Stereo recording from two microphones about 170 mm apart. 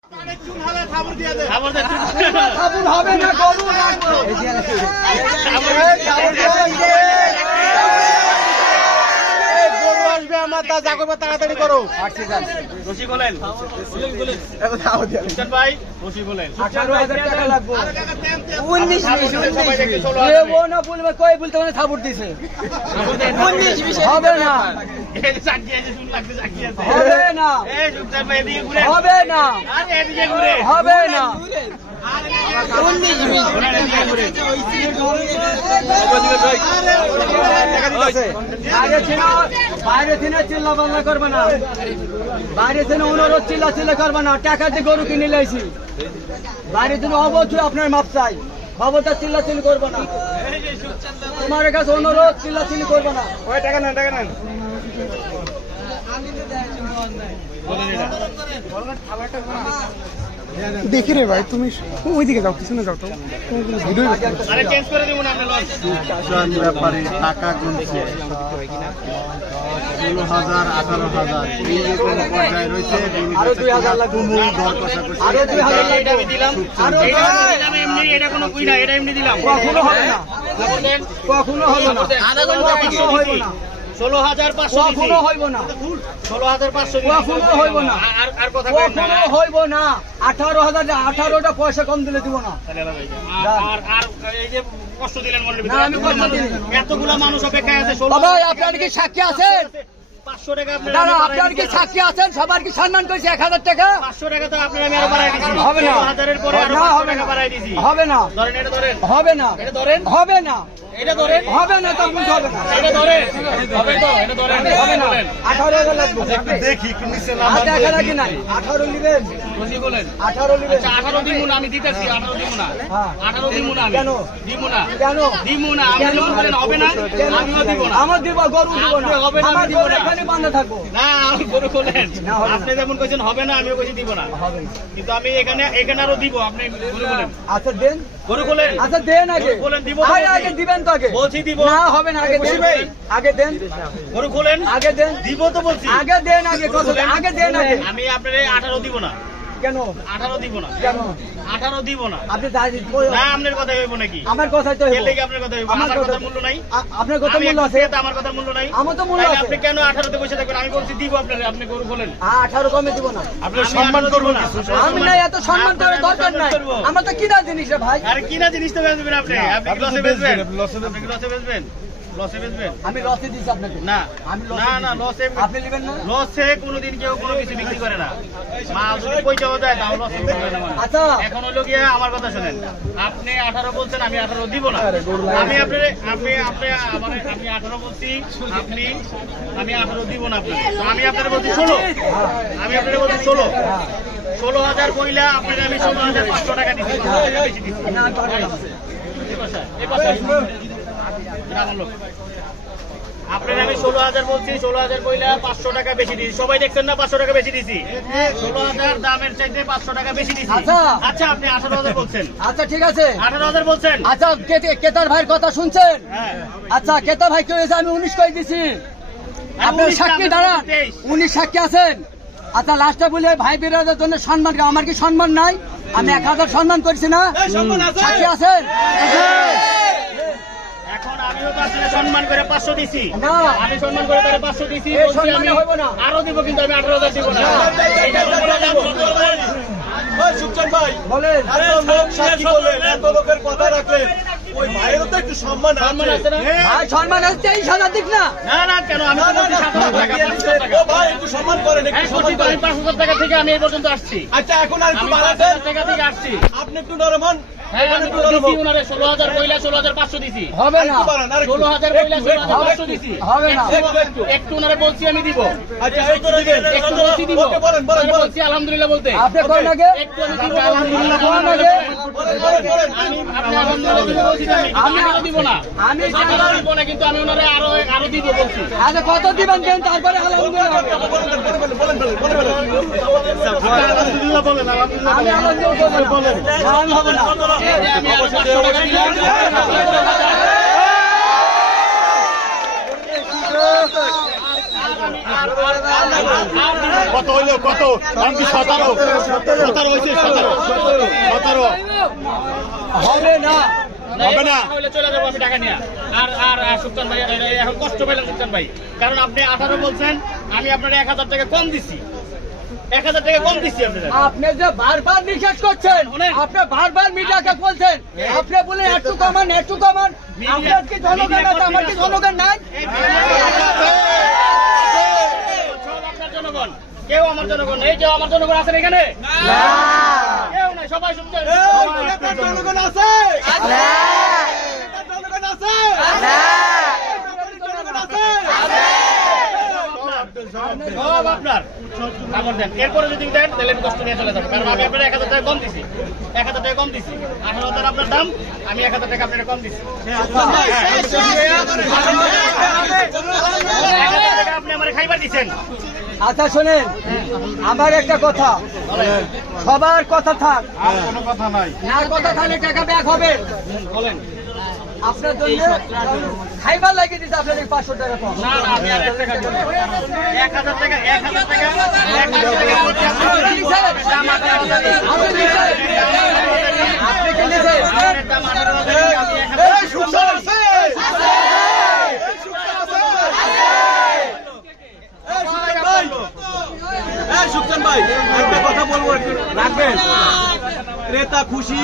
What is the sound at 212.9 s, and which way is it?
A man's voice, 10° right (ahead or behind).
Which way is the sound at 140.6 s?
Centre (ahead or behind).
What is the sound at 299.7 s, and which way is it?
A man's voice, 35° right (ahead or behind).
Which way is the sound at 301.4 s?
30° right (ahead or behind).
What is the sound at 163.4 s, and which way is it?
Speech, 5° right (ahead or behind).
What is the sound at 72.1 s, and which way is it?
Speech, 15° right (ahead or behind).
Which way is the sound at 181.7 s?
10° right (ahead or behind).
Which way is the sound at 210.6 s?
20° right (ahead or behind).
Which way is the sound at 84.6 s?
25° right (ahead or behind).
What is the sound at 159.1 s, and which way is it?
A man's voice, 10° right (ahead or behind).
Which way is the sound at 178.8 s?
5° right (ahead or behind).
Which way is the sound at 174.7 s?
5° right (ahead or behind).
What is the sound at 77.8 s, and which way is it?
A man's voice, 10° right (ahead or behind).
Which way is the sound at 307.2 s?
30° right (ahead or behind).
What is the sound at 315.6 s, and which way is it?
A man's voice, 25° right (ahead or behind).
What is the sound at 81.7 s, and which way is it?
A man's voice, 20° right (ahead or behind).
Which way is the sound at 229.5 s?
25° right (ahead or behind).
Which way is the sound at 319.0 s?
30° right (ahead or behind).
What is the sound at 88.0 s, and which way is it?
A man's voice, 20° right (ahead or behind).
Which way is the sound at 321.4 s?
30° right (ahead or behind).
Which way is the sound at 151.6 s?
5° right (ahead or behind).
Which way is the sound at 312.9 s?
35° right (ahead or behind).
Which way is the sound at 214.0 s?
25° right (ahead or behind).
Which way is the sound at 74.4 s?
20° right (ahead or behind).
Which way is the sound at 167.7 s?
Centre (ahead or behind).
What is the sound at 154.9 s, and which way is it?
A man's voice, 5° right (ahead or behind).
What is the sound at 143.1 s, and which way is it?
Speech, 5° right (ahead or behind).